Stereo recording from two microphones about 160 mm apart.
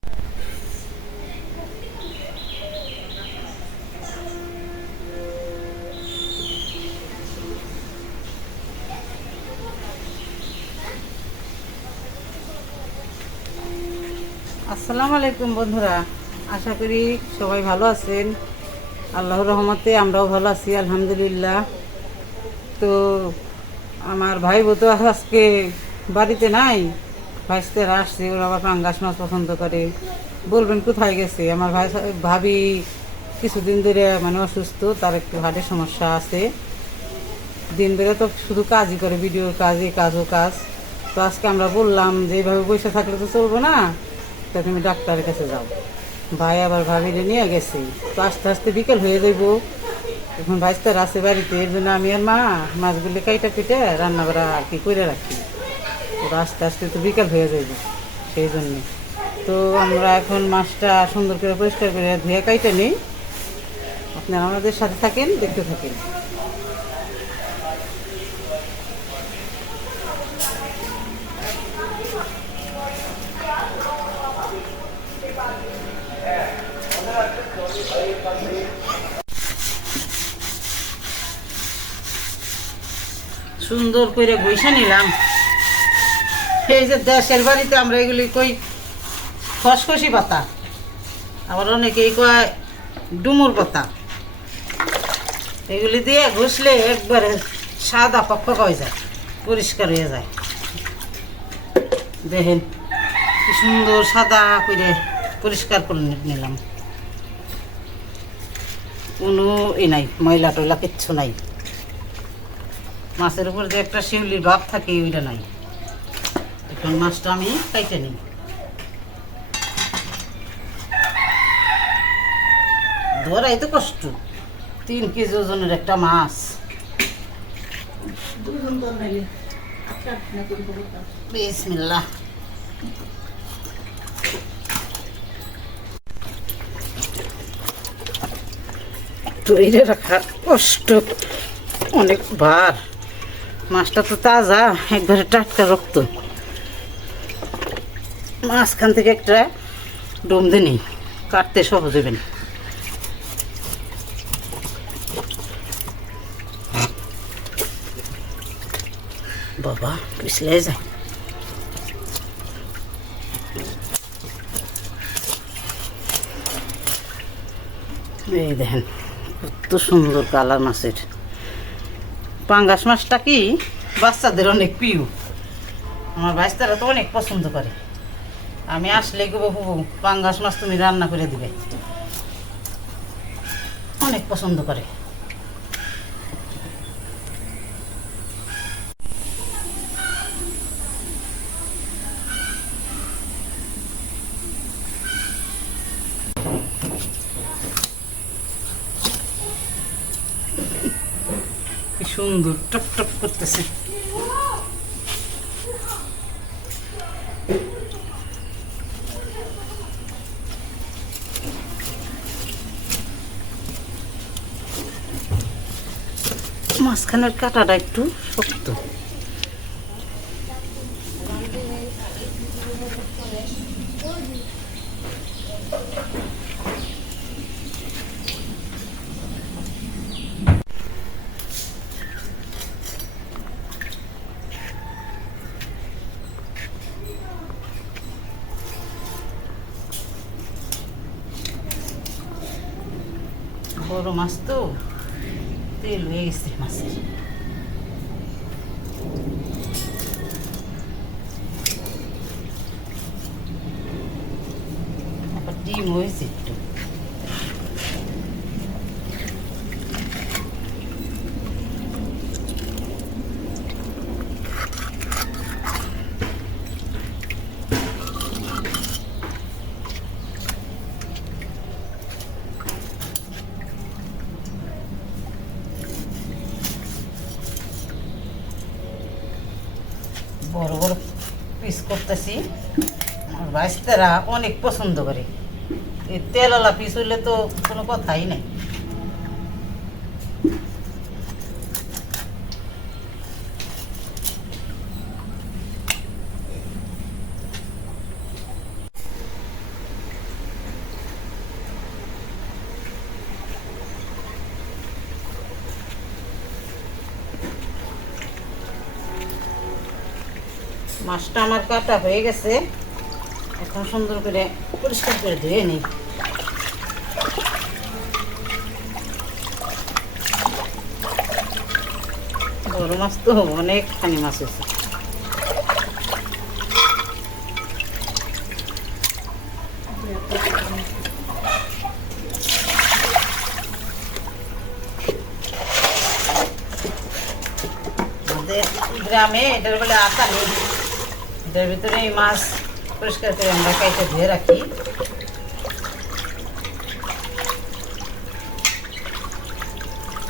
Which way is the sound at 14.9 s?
10° left (ahead or behind).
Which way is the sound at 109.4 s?
10° left (ahead or behind).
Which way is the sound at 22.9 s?
15° left (ahead or behind).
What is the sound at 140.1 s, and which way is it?
Speech, 5° left (ahead or behind).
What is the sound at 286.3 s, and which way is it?
Speech, centre (ahead or behind).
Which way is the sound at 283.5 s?
Centre (ahead or behind).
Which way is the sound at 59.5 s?
15° left (ahead or behind).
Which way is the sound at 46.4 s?
20° left (ahead or behind).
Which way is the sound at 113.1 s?
10° left (ahead or behind).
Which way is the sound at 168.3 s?
5° left (ahead or behind).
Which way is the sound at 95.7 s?
5° left (ahead or behind).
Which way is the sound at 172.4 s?
10° left (ahead or behind).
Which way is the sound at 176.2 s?
5° left (ahead or behind).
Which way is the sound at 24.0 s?
20° left (ahead or behind).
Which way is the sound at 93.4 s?
5° left (ahead or behind).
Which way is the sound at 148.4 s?
10° left (ahead or behind).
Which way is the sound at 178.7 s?
Centre (ahead or behind).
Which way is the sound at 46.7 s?
20° left (ahead or behind).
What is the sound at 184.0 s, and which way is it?
Speech, 5° left (ahead or behind).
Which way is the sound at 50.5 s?
25° left (ahead or behind).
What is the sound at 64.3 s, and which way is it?
Speech, 20° left (ahead or behind).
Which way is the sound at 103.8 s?
Centre (ahead or behind).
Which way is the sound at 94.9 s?
Centre (ahead or behind).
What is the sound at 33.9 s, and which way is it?
Speech, 20° left (ahead or behind).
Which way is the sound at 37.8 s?
20° left (ahead or behind).